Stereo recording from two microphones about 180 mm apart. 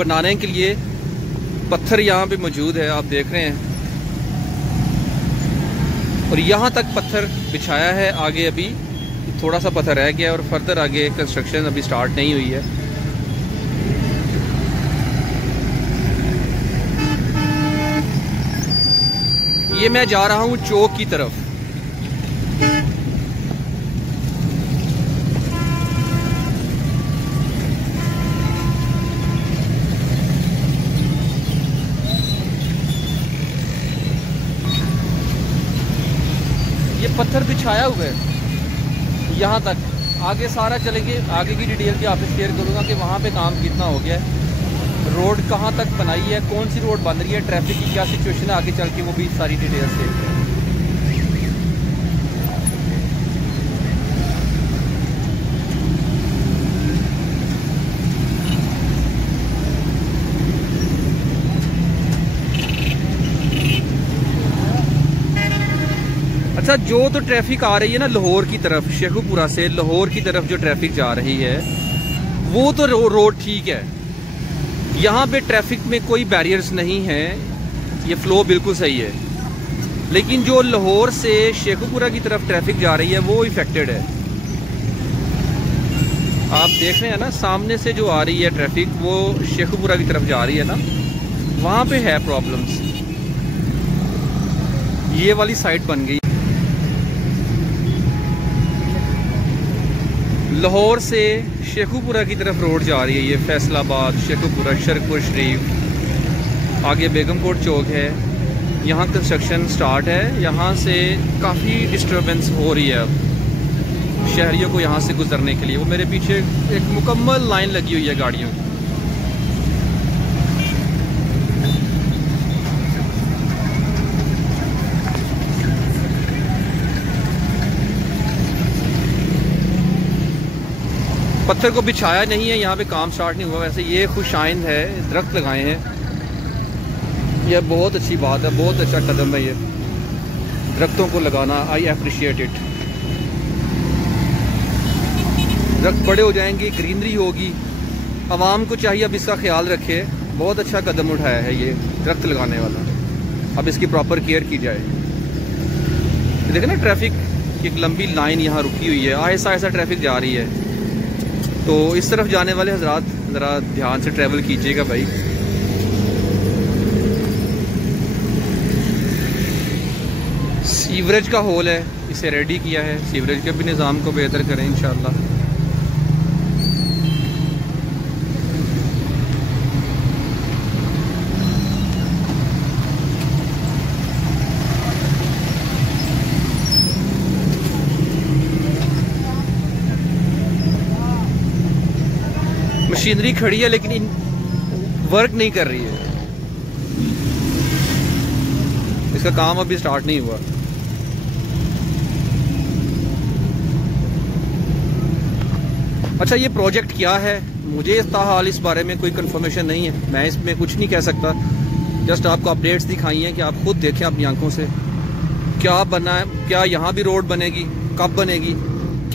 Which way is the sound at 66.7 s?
10° right (ahead or behind).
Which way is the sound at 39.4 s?
10° left (ahead or behind).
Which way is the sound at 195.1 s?
5° left (ahead or behind).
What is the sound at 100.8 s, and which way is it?
Speech, centre (ahead or behind).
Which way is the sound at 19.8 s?
Centre (ahead or behind).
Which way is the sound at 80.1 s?
5° right (ahead or behind).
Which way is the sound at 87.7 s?
5° right (ahead or behind).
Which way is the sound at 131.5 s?
Centre (ahead or behind).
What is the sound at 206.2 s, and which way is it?
Speech, 10° left (ahead or behind).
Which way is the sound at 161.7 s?
5° right (ahead or behind).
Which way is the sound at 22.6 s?
50° right (ahead or behind).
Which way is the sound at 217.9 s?
15° left (ahead or behind).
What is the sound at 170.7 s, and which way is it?
Speech, centre (ahead or behind).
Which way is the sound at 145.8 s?
15° left (ahead or behind).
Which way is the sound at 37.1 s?
5° left (ahead or behind).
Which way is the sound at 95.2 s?
10° left (ahead or behind).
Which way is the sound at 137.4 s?
15° left (ahead or behind).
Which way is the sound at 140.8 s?
15° left (ahead or behind).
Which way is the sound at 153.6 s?
15° left (ahead or behind).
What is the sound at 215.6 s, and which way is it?
Speech, 10° left (ahead or behind).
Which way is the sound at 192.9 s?
Centre (ahead or behind).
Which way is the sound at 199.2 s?
10° left (ahead or behind).